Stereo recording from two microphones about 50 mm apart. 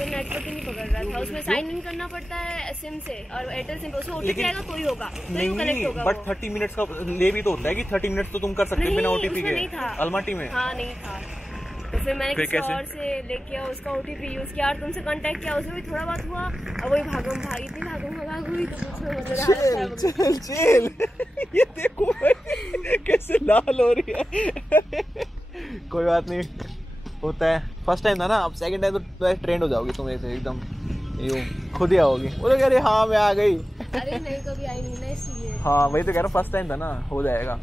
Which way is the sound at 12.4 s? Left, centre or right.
Left.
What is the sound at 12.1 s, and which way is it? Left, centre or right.
Speech, centre.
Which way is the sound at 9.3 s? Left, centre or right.
Left.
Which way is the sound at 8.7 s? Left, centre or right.
Centre.